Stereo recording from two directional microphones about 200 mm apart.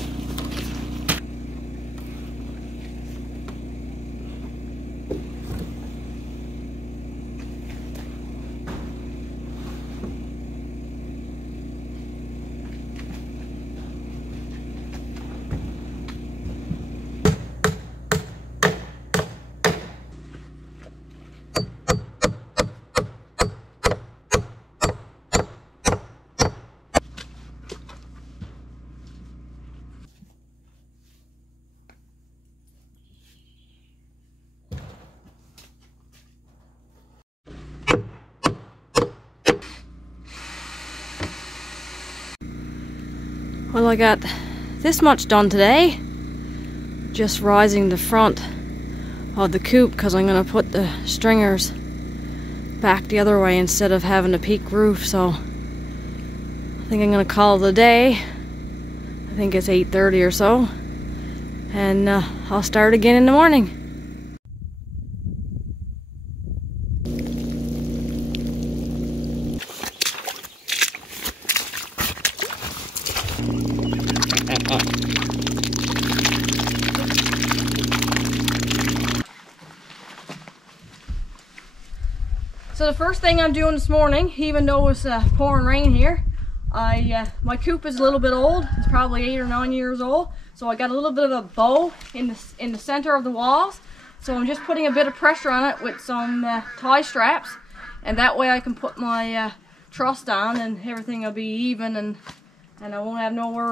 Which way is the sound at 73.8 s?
5° right (ahead or behind).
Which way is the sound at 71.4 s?
10° left (ahead or behind).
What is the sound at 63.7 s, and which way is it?
Vehicle, 55° left (ahead or behind).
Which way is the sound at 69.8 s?
Centre (ahead or behind).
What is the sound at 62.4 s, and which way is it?
Speech, centre (ahead or behind).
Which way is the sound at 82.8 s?
Centre (ahead or behind).